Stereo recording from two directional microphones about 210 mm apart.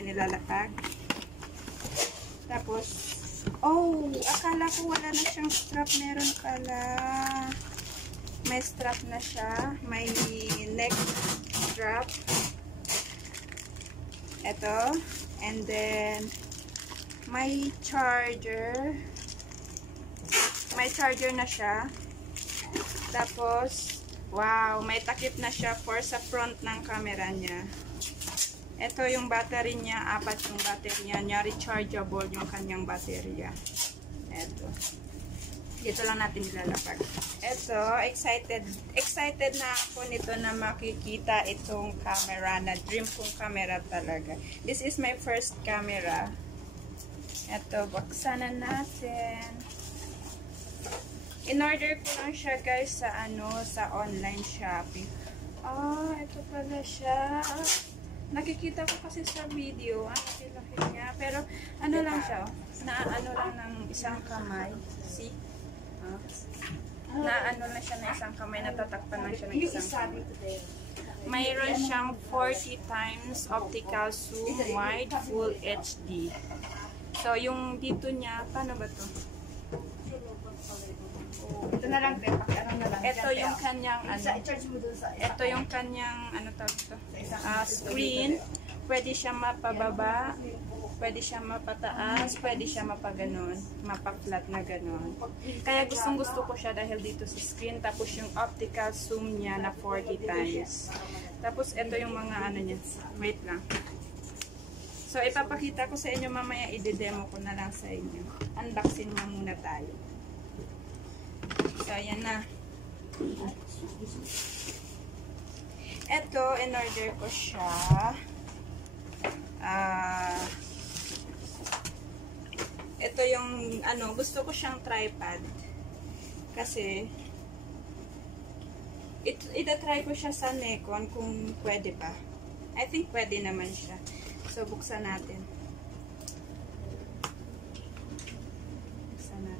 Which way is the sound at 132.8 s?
10° right (ahead or behind).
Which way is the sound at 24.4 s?
Centre (ahead or behind).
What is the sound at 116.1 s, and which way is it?
A woman's voice, 5° right (ahead or behind).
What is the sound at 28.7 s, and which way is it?
A woman's voice, 5° right (ahead or behind).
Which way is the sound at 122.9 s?
20° right (ahead or behind).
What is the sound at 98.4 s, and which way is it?
A woman's voice, centre (ahead or behind).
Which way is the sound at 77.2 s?
Centre (ahead or behind).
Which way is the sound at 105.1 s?
5° right (ahead or behind).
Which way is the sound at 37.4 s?
10° right (ahead or behind).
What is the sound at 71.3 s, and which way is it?
A woman's voice, centre (ahead or behind).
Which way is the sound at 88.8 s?
10° right (ahead or behind).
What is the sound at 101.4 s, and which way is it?
A woman's voice, 5° right (ahead or behind).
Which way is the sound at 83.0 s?
10° right (ahead or behind).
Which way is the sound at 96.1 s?
5° right (ahead or behind).